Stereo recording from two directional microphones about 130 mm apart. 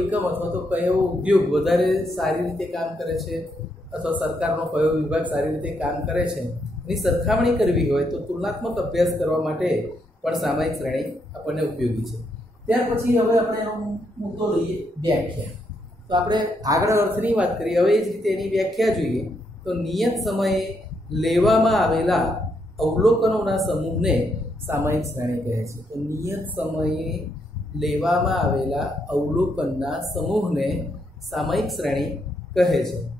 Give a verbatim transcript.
નિગમ અથવા તો કયો ઉદ્યોગ વધારે સારી રીતે કામ કરે છે અથવા સરકારનો કયો વિભાગ સારી રીતે કામ કરે છે એની સરખામણી કરવી હોય તો તુલનાત્મક અભ્યાસ કરવા માટે પણ સામાયિક શ્રેણી આપણને ઉપયોગી છે। ત્યાર પછી હવે આપણે એનો મુદ્દો લઈએ વ્યાખ્યા। તો આપણે આગળ અર્થની વાત કરીએ, હવે એ જ રીતે એની વ્યાખ્યા જોઈએ તો નિયત સમયે લેવામાં આવેલા અવલોકનોના સમૂહને સામાયિક શ્રેણી કહે છે। તો નિયત સમયે લેવામાં આવેલા અવલોકનના સમૂહને સામાયિક શ્રેણી કહે છે।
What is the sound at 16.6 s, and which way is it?
Speech, 25° right (ahead or behind).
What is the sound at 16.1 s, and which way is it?
Speech, 35° right (ahead or behind).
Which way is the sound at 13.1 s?
25° right (ahead or behind).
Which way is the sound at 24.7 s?
20° right (ahead or behind).